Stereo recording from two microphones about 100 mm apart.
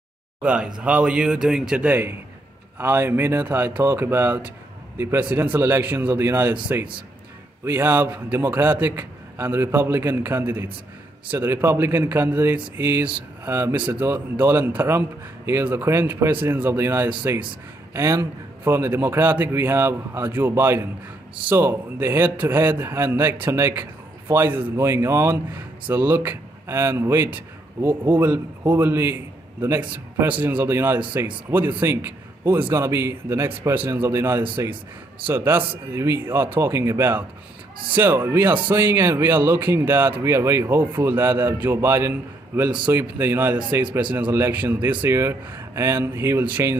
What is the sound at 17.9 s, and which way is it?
A man's voice, 30° right (ahead or behind).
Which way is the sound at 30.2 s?
15° right (ahead or behind).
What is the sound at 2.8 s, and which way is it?
A man's voice, 20° right (ahead or behind).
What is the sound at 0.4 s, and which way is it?
Speech, 10° right (ahead or behind).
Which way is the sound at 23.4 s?
20° right (ahead or behind).